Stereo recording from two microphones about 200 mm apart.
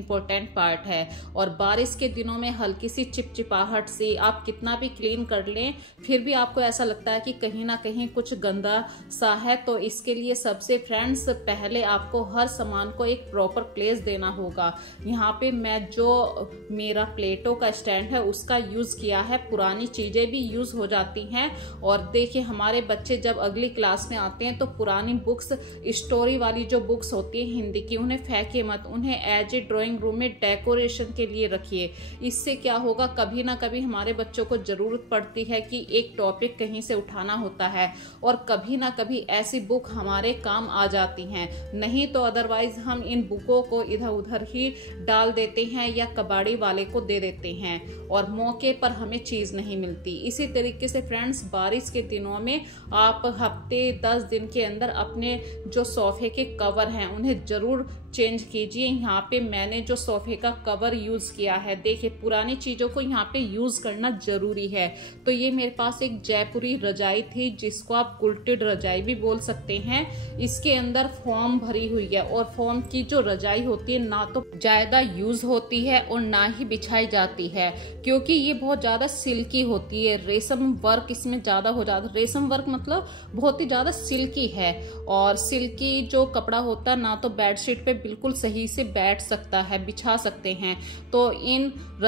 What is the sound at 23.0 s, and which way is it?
A woman's voice, 25° right (ahead or behind).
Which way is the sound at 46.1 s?
30° right (ahead or behind).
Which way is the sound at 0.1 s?
25° right (ahead or behind).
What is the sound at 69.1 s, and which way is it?
A woman's voice, 25° right (ahead or behind).